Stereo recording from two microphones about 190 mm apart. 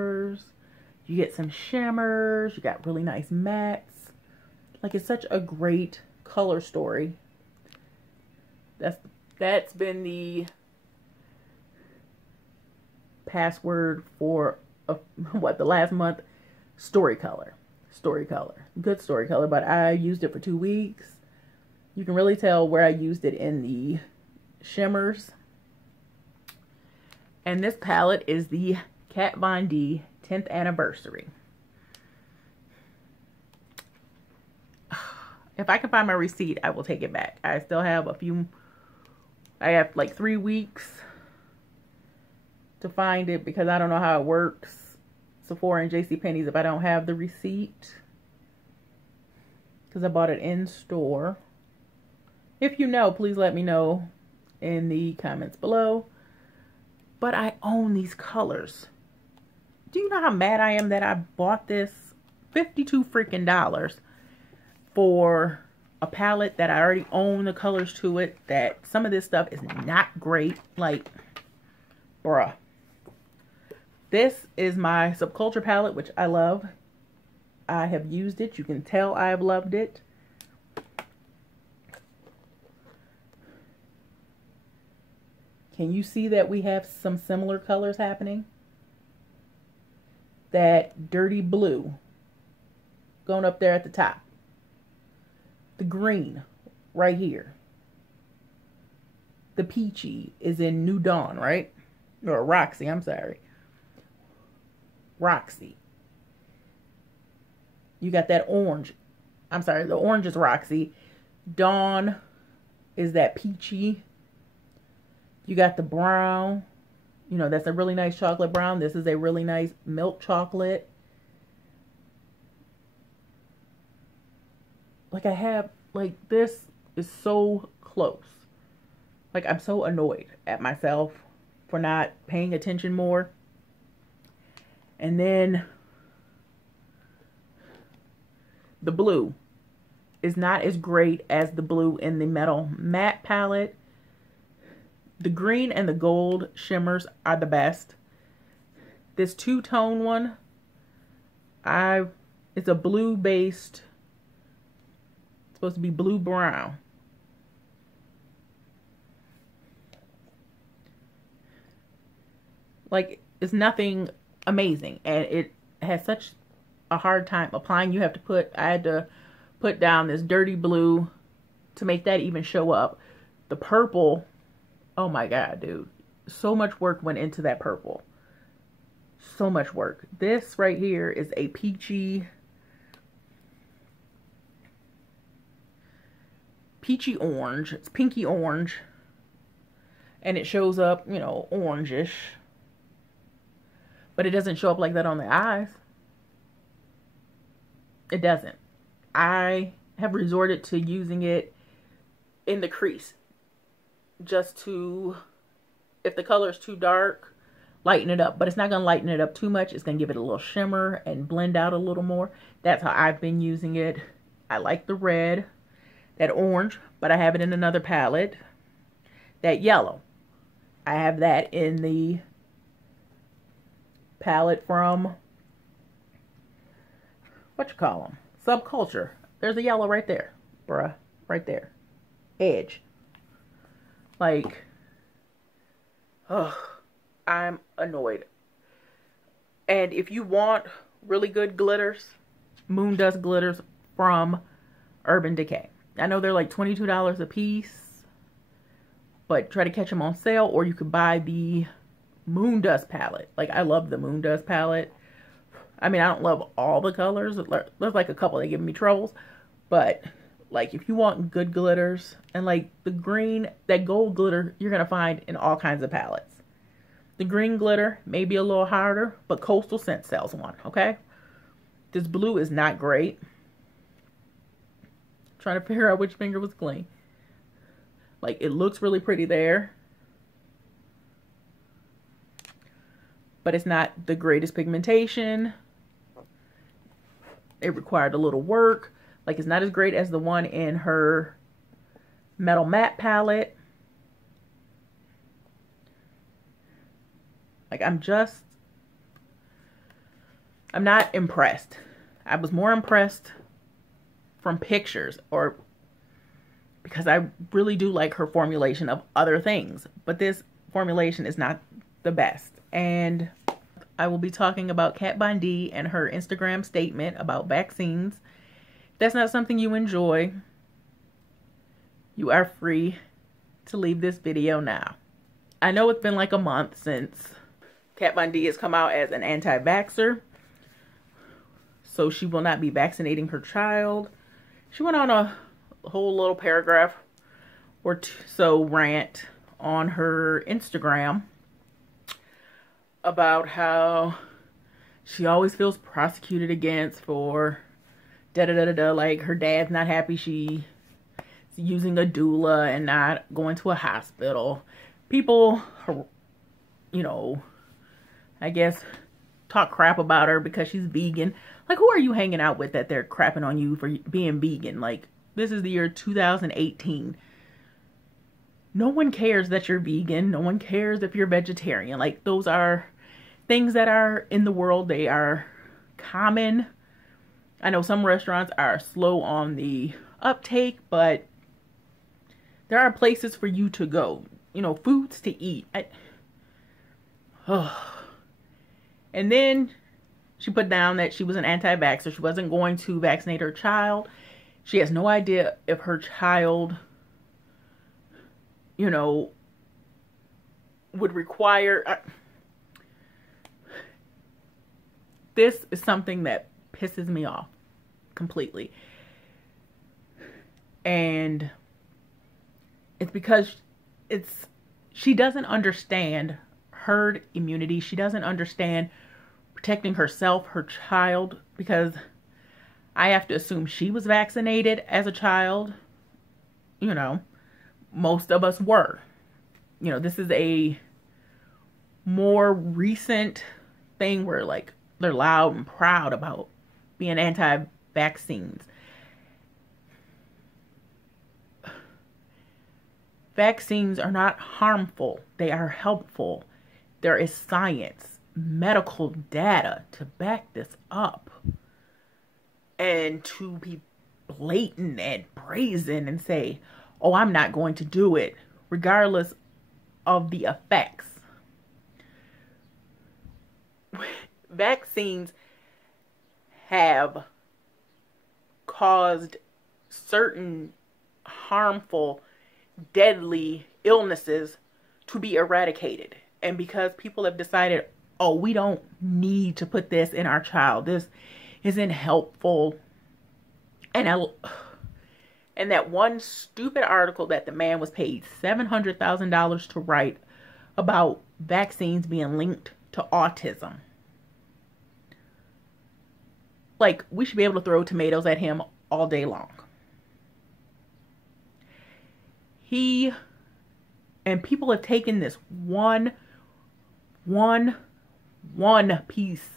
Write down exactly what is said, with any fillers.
You get some shimmers. You got really nice mattes. Like, it's such a great color story. That's that's been the password for uh, what the last month. Story color, story color, good story color. But I used it for two weeks. You can really tell where I used it in the shimmers. And this palette is the Kat Von D tenth anniversary. If I can find my receipt, I will take it back. I still have a few, I have like three weeks to find it because I don't know how it works. Sephora and JCPenney's if I don't have the receipt. Because I bought it in store. If you know, please let me know in the comments below. But I own these colors. Do you know how mad I am that I bought this fifty-two freaking dollars for a palette that I already own the colors to it, that some of this stuff is not great. Like, bruh. This is my Subculture palette, which I love. I have used it. You can tell I have loved it. Can you see that we have some similar colors happening? That dirty blue going up there at the top. The green right here. The peachy is in New Dawn, right? Or Roxy, I'm sorry. Roxy. You got that orange. I'm sorry, the orange is Roxy. Dawn is that peachy. You got the brown. You know, that's a really nice chocolate brown. This is a really nice milk chocolate. Like, I have, like, this is so close. Like, I'm so annoyed at myself for not paying attention more. And then the blue is not as great as the blue in the Metal Matte palette. The green and the gold shimmers are the best. This two-tone one, I it's a blue-based, it's supposed to be blue-brown. Like, it's nothing amazing, and it has such a hard time applying. You have to put, I had to put down this dirty blue to make that even show up. The purple, oh my god, dude. So much work went into that purple. So much work. This right here is a peachy, peachy orange. It's pinky orange. And it shows up, you know, orangish. But it doesn't show up like that on the eyes. It doesn't. I have resorted to using it in the crease. Just to, if the color is too dark, lighten it up. But it's not going to lighten it up too much. It's going to give it a little shimmer and blend out a little more. That's how I've been using it. I like the red, that orange, but I have it in another palette. That yellow, I have that in the palette from, what you call them? Subculture. There's a yellow right there, bruh. Right there. Edge. Like, oh, I'm annoyed. And if you want really good glitters, Moon Dust glitters from Urban Decay. I know they're like twenty-two dollars a piece, but try to catch them on sale, or you could buy the Moon Dust palette. Like, I love the Moon Dust palette. I mean, I don't love all the colors. There's like a couple that give me troubles, but like, if you want good glitters, and like the green, that gold glitter, you're going to find in all kinds of palettes. The green glitter may be a little harder, but Coastal Scent sells one, okay? This blue is not great. Trying to figure out which finger was clean. Like, it looks really pretty there, but it's not the greatest pigmentation. It required a little work. Like, it's not as great as the one in her Metal Matte palette. Like, I'm just, I'm not impressed. I was more impressed from pictures, or because I really do like her formulation of other things, but this formulation is not the best. And I will be talking about Kat Von D and her Instagram statement about vaccines. If that's not something you enjoy, you are free to leave this video now. I know it's been like a month since Kat Von D has come out as an anti-vaxxer, so she will not be vaccinating her child. She went on a whole little paragraph or so rant on her Instagram about how she always feels prosecuted against for da da da da da, like her dad's not happy she's using a doula and not going to a hospital. People, you know, I guess talk crap about her because she's vegan. Like, who are you hanging out with that they're crapping on you for being vegan? Like, this is the year two thousand eighteen. No one cares that you're vegan. No one cares if you're vegetarian. Like, those are things that are in the world. They are common. I know some restaurants are slow on the uptake, but there are places for you to go. You know, foods to eat. I, oh. And then she put down that she was an anti-vaxxer. She wasn't going to vaccinate her child. She has no idea if her child, you know, would require... Uh, this is something that pisses me off completely. And it's because it's she doesn't understand herd immunity. She doesn't understand protecting herself, her child, because I have to assume she was vaccinated as a child. You know, most of us were. You know, this is a more recent thing where, like, they're loud and proud about being anti-vaccines. Vaccines are not harmful. They are helpful. There is science, medical data to back this up. And to be blatant and brazen and say, oh, I'm not going to do it, regardless of the effects. Vaccines have caused certain harmful, deadly illnesses to be eradicated. And because people have decided, oh, we don't need to put this in our child, this isn't helpful. And I, and that one stupid article that the man was paid seven hundred thousand dollars to write about vaccines being linked to autism. Like, we should be able to throw tomatoes at him all day long. He, and people have taken this one, one, one piece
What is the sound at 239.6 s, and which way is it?
Speech, 5° left (ahead or behind).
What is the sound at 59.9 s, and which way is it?
Speech, 10° left (ahead or behind).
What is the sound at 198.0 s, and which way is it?
Speech, 5° left (ahead or behind).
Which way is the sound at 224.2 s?
15° right (ahead or behind).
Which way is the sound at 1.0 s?
10° right (ahead or behind).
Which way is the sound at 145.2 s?
5° right (ahead or behind).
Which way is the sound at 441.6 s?
5° left (ahead or behind).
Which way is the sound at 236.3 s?
Centre (ahead or behind).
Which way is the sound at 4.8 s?
15° right (ahead or behind).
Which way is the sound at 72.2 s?
10° left (ahead or behind).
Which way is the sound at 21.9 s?
20° right (ahead or behind).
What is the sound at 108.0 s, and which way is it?
Speech, 15° right (ahead or behind).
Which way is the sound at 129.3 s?
Centre (ahead or behind).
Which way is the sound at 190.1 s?
Centre (ahead or behind).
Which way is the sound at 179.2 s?
5° left (ahead or behind).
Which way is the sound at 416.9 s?
5° left (ahead or behind).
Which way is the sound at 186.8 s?
Centre (ahead or behind).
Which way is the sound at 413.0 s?
5° left (ahead or behind).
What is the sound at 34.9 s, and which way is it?
A woman's voice, 5° left (ahead or behind).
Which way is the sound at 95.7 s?
20° right (ahead or behind).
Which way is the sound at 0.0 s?
10° right (ahead or behind).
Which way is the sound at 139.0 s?
5° right (ahead or behind).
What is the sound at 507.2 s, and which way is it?
Speech, 10° left (ahead or behind).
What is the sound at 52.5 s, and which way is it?
Speech, 10° right (ahead or behind).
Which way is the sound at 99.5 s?
20° right (ahead or behind).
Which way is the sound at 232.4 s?
5° right (ahead or behind).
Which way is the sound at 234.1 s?
Centre (ahead or behind).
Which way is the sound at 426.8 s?
5° left (ahead or behind).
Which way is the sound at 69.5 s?
5° left (ahead or behind).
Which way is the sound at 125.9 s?
Centre (ahead or behind).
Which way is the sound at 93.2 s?
20° right (ahead or behind).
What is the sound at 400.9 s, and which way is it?
Speech, 5° left (ahead or behind).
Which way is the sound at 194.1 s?
Centre (ahead or behind).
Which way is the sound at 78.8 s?
5° left (ahead or behind).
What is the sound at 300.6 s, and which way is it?
Speech, 5° left (ahead or behind).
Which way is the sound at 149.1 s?
Centre (ahead or behind).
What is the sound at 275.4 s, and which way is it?
Speech, centre (ahead or behind).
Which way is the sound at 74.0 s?
5° left (ahead or behind).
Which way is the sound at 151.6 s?
Centre (ahead or behind).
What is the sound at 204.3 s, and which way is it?
Speech, 5° left (ahead or behind).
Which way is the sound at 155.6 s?
Centre (ahead or behind).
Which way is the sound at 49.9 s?
10° right (ahead or behind).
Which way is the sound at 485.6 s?
5° left (ahead or behind).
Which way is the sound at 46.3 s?
10° right (ahead or behind).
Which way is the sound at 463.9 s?
5° left (ahead or behind).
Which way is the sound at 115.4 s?
15° right (ahead or behind).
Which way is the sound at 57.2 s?
Centre (ahead or behind).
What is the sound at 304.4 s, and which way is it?
Speech, 5° left (ahead or behind).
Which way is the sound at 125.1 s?
15° right (ahead or behind).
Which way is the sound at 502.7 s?
5° left (ahead or behind).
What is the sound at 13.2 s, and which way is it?
Speech, 15° right (ahead or behind).